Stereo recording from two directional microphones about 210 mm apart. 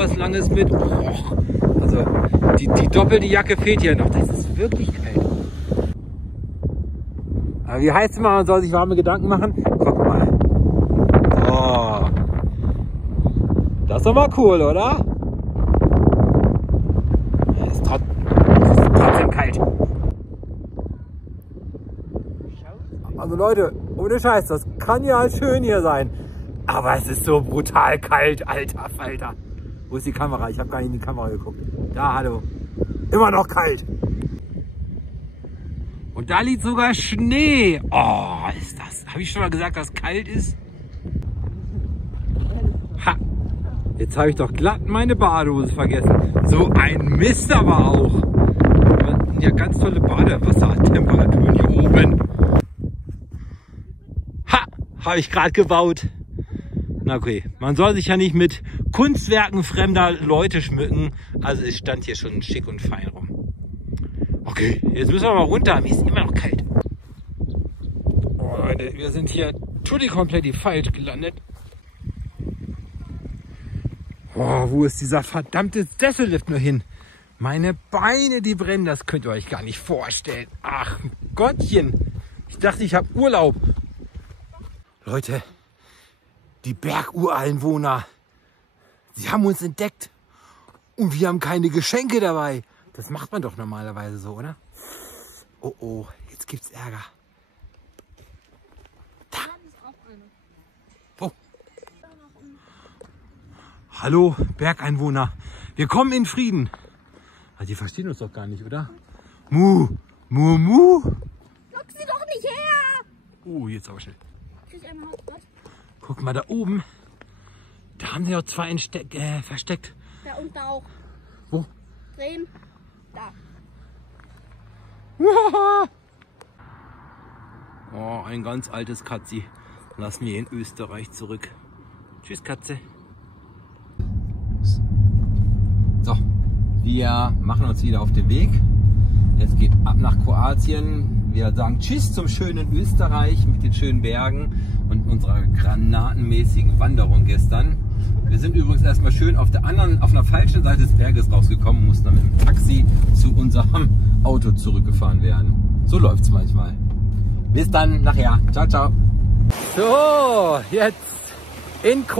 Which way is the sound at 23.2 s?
15° left (ahead or behind).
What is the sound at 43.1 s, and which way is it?
Speech, 5° right (ahead or behind).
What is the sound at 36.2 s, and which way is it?
Speech, 5° right (ahead or behind).